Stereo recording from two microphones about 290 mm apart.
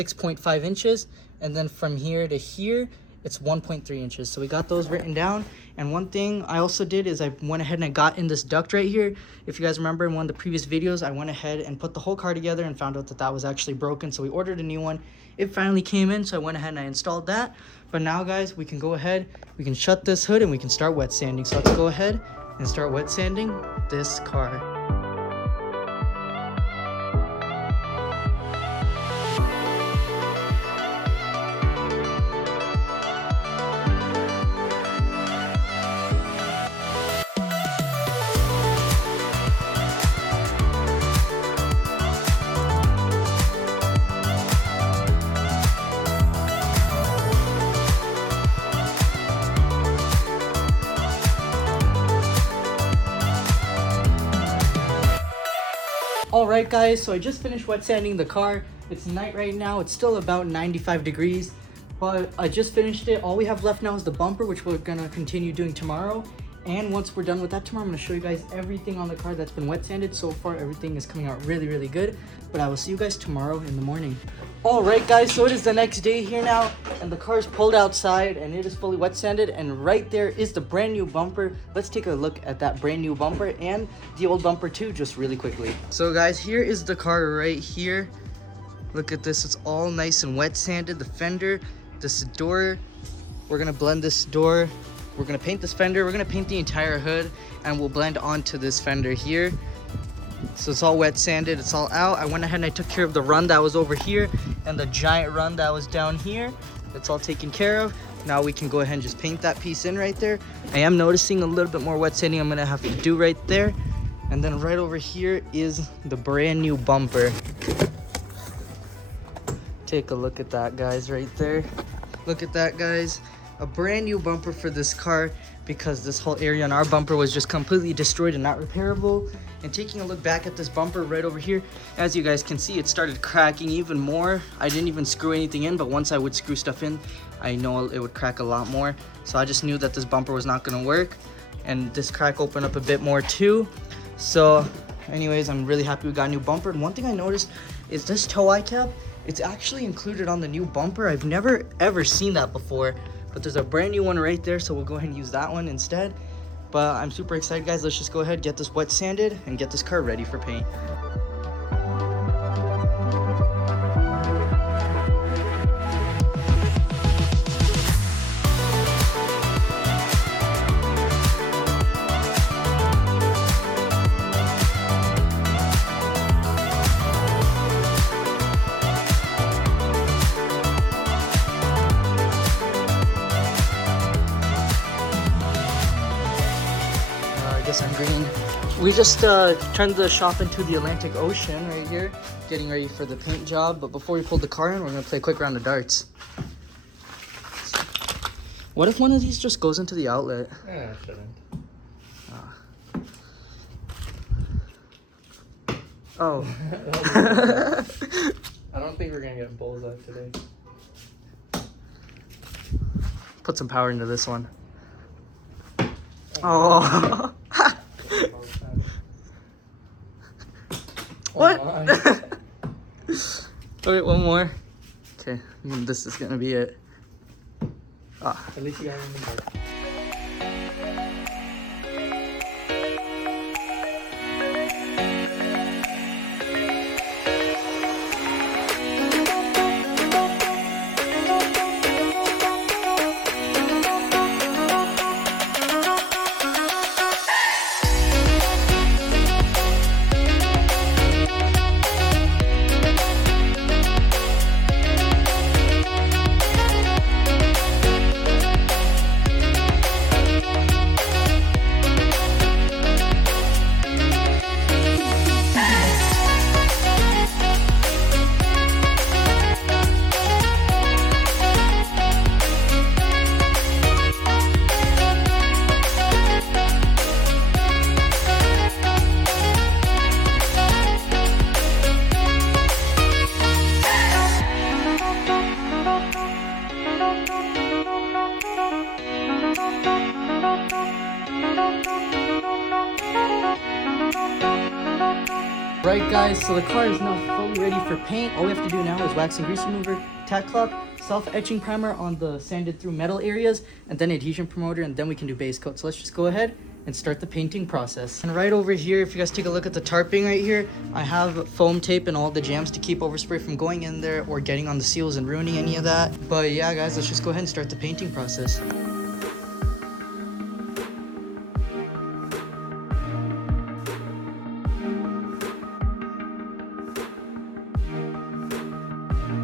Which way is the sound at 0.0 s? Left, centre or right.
Centre.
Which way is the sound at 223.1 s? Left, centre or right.
Centre.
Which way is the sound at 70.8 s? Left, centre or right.
Centre.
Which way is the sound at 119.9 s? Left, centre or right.
Centre.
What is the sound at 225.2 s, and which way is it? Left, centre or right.
Speech, centre.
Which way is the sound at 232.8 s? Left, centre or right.
Centre.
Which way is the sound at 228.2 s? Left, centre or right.
Centre.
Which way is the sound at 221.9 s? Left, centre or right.
Centre.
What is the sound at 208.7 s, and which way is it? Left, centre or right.
Speech, right.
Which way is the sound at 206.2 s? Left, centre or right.
Centre.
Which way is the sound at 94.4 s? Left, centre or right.
Centre.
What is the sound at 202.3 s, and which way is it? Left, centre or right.
Beatboxing, centre.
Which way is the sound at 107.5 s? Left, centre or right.
Centre.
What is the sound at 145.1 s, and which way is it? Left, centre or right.
Speech, centre.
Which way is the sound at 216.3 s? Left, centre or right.
Centre.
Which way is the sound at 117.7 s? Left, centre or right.
Centre.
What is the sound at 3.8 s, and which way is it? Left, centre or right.
Speech, centre.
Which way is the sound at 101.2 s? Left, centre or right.
Centre.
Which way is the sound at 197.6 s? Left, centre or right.
Centre.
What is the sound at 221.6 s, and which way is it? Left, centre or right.
Speech, right.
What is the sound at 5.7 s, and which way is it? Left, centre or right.
Speech, centre.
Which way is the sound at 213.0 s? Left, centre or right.
Centre.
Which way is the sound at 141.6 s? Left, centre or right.
Centre.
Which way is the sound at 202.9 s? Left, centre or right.
Centre.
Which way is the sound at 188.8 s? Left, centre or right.
Centre.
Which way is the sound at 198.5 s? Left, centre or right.
Right.